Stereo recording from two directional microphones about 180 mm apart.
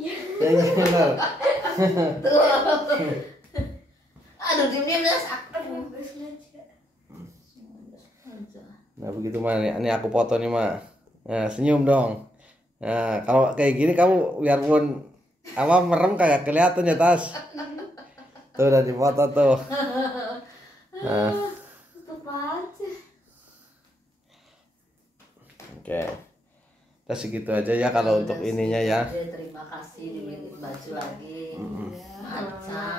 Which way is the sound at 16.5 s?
5° right (ahead or behind).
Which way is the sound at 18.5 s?
15° right (ahead or behind).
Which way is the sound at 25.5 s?
10° left (ahead or behind).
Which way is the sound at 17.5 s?
20° left (ahead or behind).